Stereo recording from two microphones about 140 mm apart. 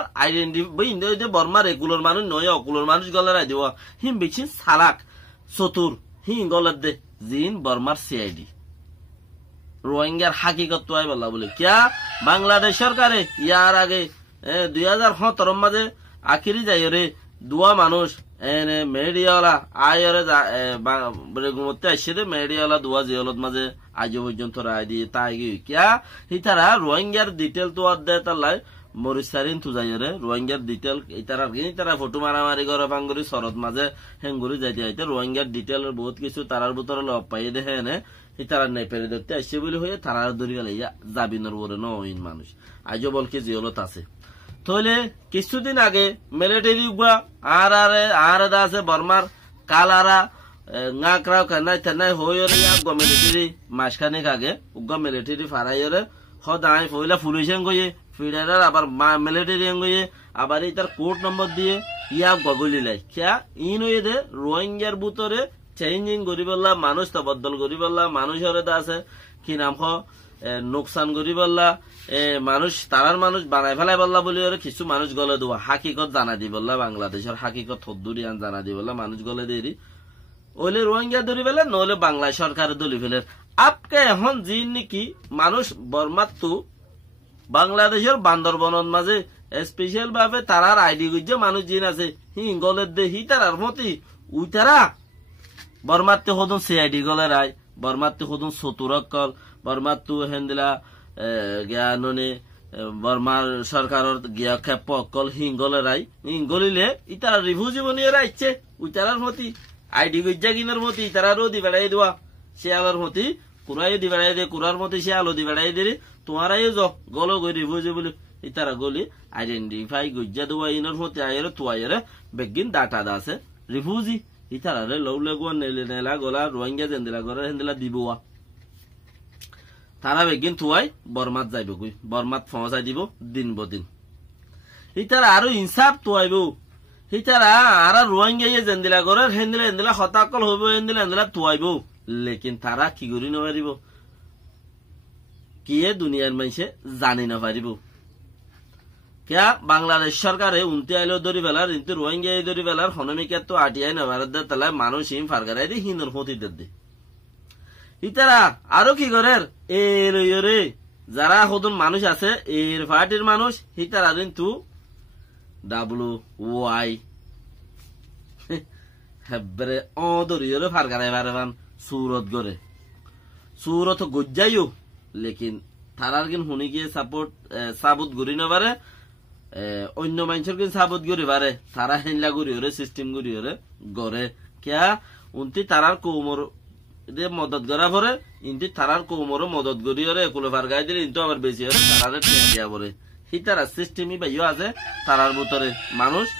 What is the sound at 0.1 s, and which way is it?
A man's voice, 15° left (ahead or behind).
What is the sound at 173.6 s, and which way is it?
Speech, 15° left (ahead or behind).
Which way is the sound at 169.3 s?
10° left (ahead or behind).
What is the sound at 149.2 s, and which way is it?
Speech, 15° left (ahead or behind).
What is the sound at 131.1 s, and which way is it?
Speech, 15° left (ahead or behind).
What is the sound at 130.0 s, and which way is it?
Speech, 15° left (ahead or behind).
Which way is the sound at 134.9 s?
15° left (ahead or behind).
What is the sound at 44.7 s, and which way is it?
A man's voice, 10° left (ahead or behind).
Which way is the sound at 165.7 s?
10° left (ahead or behind).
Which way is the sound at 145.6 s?
15° left (ahead or behind).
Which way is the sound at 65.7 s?
10° left (ahead or behind).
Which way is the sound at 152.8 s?
10° left (ahead or behind).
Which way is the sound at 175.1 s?
15° left (ahead or behind).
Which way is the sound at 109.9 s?
15° left (ahead or behind).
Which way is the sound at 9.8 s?
10° left (ahead or behind).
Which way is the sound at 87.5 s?
15° left (ahead or behind).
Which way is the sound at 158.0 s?
15° left (ahead or behind).